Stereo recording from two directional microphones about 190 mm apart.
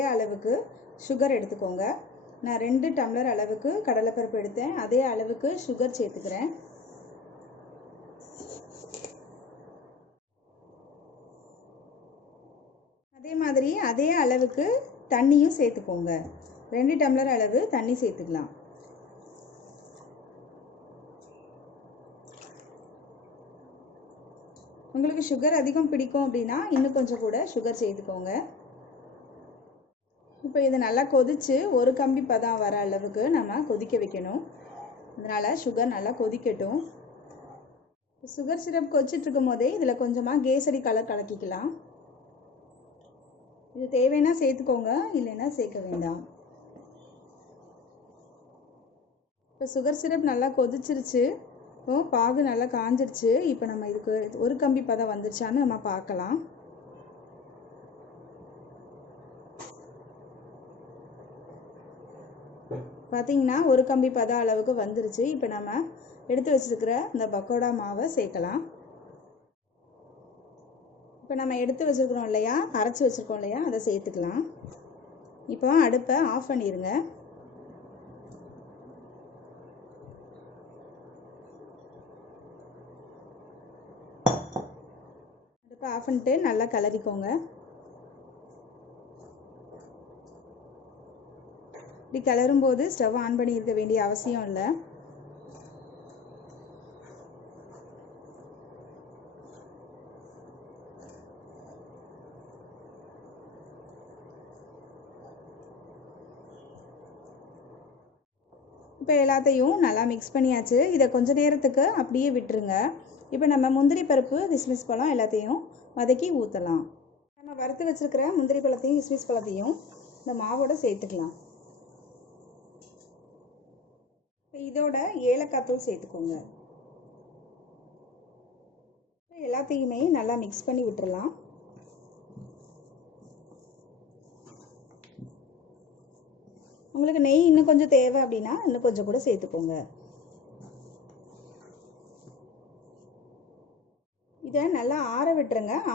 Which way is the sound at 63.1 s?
40° left (ahead or behind).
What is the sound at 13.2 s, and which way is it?
A woman's voice, 45° left (ahead or behind).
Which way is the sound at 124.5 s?
40° left (ahead or behind).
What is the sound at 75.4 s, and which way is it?
A woman's voice, 50° left (ahead or behind).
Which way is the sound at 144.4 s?
40° left (ahead or behind).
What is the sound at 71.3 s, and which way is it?
A woman's voice, 45° left (ahead or behind).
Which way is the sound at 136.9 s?
45° left (ahead or behind).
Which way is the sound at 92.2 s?
50° left (ahead or behind).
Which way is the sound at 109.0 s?
45° left (ahead or behind).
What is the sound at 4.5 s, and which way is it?
A woman's voice, 40° left (ahead or behind).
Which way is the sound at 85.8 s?
45° left (ahead or behind).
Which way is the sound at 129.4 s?
45° left (ahead or behind).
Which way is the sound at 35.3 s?
45° left (ahead or behind).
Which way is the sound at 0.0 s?
40° left (ahead or behind).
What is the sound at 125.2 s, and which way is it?
A woman's voice, 40° left (ahead or behind).